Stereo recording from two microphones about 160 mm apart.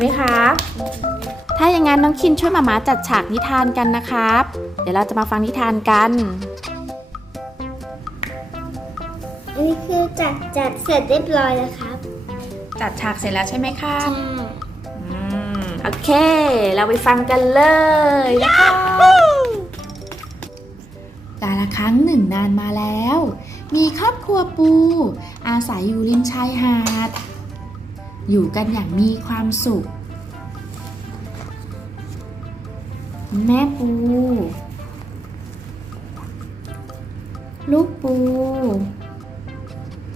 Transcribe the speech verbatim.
ไหมคะถ้าอย่างนั้นน้องคินช่วยหม่าม้าจัดฉากนิทานกันนะครับเดี๋ยวเราจะมาฟังนิทานกันอันนี้คือจัดจัดเสร็จเรียบร้อยแล้วครับจัดฉากเสร็จแล้วใช่ไหมคะใช่อืมโอเคเราไปฟังกันเลยนะคะกาลครั้งหนึ่งนานมาแล้วมีครอบครัวปูอาศัยอยู่ริมชายหาดอยู่กันอย่างมีความสุขแม่ปูลูกปู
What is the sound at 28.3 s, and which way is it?
A woman's voice, 20° left (ahead or behind).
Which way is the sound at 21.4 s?
20° left (ahead or behind).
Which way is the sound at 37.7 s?
5° left (ahead or behind).